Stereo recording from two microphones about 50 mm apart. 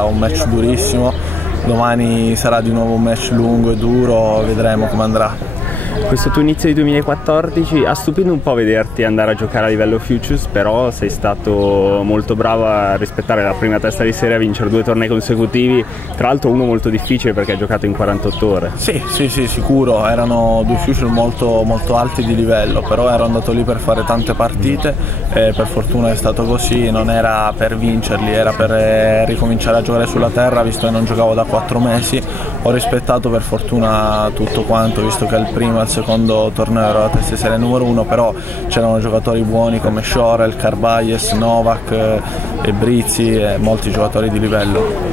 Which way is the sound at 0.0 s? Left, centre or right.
Right.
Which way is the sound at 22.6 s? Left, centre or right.
Right.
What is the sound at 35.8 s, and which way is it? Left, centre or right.
A man's voice, right.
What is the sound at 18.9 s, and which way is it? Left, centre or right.
Speech, right.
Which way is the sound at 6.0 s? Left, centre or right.
Left.